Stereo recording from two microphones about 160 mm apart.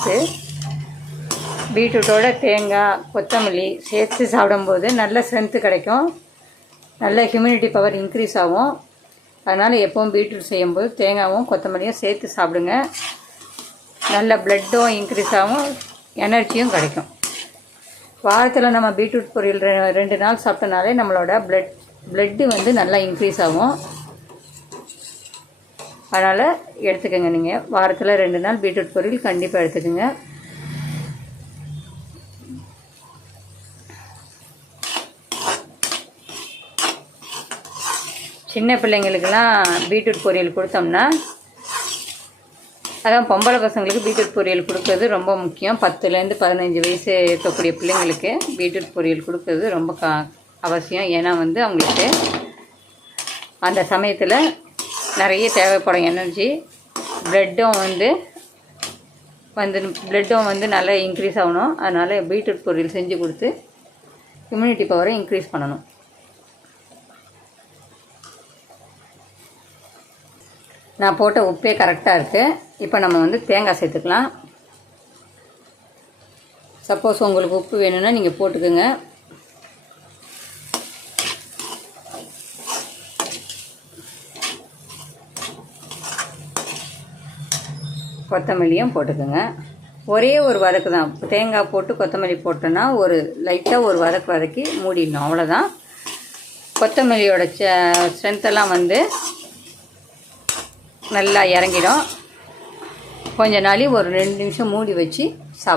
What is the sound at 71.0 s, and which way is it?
A woman's voice, 20° left (ahead or behind).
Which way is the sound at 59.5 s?
Centre (ahead or behind).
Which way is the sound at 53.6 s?
10° left (ahead or behind).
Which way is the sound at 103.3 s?
5° right (ahead or behind).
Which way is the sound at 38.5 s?
10° right (ahead or behind).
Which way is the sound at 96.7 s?
Centre (ahead or behind).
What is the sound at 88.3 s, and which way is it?
Speech, 15° left (ahead or behind).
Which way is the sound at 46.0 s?
30° left (ahead or behind).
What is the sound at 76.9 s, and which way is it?
Speech, 30° left (ahead or behind).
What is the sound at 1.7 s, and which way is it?
A woman's voice, 10° right (ahead or behind).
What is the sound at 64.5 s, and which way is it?
A woman's voice, 20° left (ahead or behind).